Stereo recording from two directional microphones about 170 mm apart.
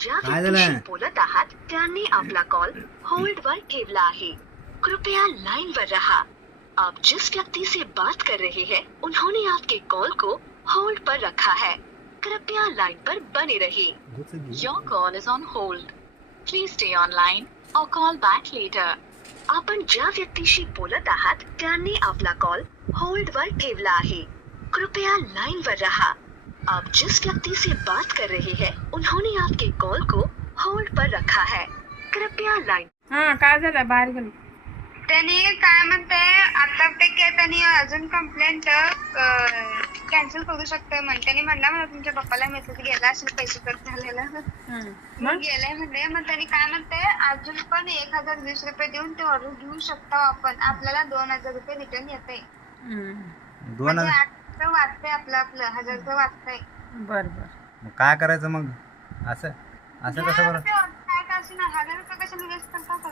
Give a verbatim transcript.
ज्या व्यक्तीशी बोलत आहात त्यांनी आपला कॉल होल्ड वर ठेवला आहे. कृपया लाइन पर रहा. आप जिस व्यक्ति से बात कर रहे हैं उन्होंने आपके कॉल को होल्ड पर रखा है. कृपया लाइन पर बने रहिए. Your call is on hold. Please stay online or call back later. आपण ज्या व्यक्तीशी बोलत आहात त्यांनी आपला कॉल होल्ड वर ठेवला आहे. कृपया लाइन पर रहा. आप जिस व्यक्ति से बात कर रहे हैं उन्होंने आपके कॉल को होल्ड पर रखा है. कृपया लाइन. हा काय झालं बाहेर गेलो. त्यांनी काय म्हणताय आतापैकी त्यांनी अजून कंप्लेंट कॅन्सल करू शकते म्हण. त्यांनी म्हणला मला तुमच्या पप्पाला मेसेज गेला असेल पैसे कट झालेला मग गेलाय म्हणले. मग त्यांनी काय म्हणताय अजून पण एक हजार वीस रुपये देऊन ते ऑर्डर घेऊ शकतो आपण. आपल्याला दोन हजार रुपये रिटर्न येते. दोन हजार वाचतंय आपलं आपलं हजारचं वाचतंय. बर बर काय करायचं मग असं असं कसं बरं काय का असेल हजार रुपये कशाला वेस्ट करता.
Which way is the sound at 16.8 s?
15° right (ahead or behind).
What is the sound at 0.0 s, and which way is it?
Speech, 20° right (ahead or behind).